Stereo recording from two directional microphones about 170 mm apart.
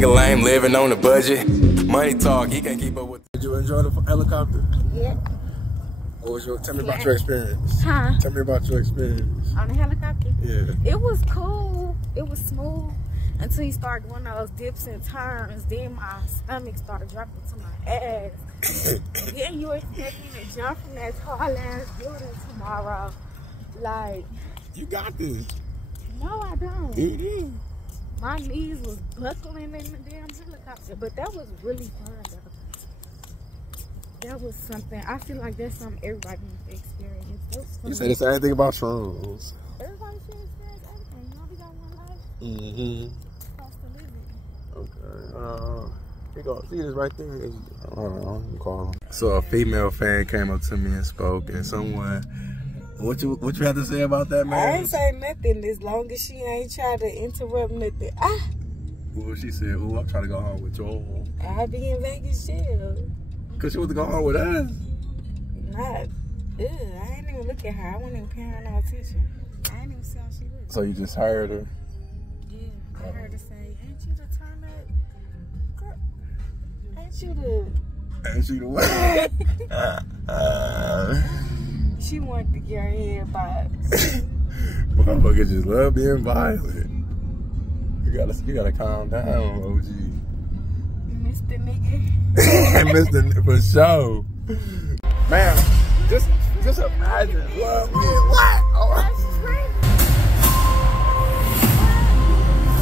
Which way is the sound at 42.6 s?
25° right (ahead or behind).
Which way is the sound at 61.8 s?
20° right (ahead or behind).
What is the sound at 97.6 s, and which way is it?
Music, 35° right (ahead or behind).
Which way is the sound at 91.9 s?
15° right (ahead or behind).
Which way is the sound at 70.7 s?
20° right (ahead or behind).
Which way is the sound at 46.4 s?
25° right (ahead or behind).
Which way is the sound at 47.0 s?
35° right (ahead or behind).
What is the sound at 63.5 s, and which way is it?
Speech, 5° right (ahead or behind).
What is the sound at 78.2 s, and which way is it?
Burping, 20° right (ahead or behind).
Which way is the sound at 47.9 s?
10° right (ahead or behind).